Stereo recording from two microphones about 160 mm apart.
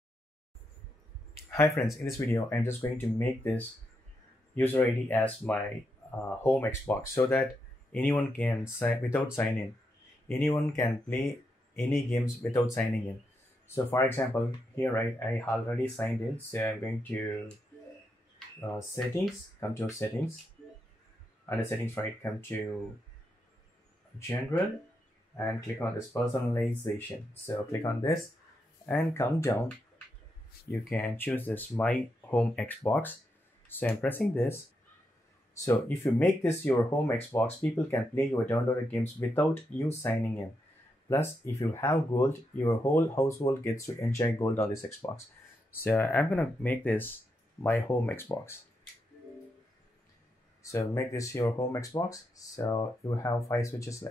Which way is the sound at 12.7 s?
10° left (ahead or behind).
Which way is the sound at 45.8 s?
10° left (ahead or behind).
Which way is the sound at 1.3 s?
15° left (ahead or behind).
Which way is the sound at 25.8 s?
15° left (ahead or behind).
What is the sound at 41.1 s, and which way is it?
Speech, 15° left (ahead or behind).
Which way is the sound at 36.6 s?
15° left (ahead or behind).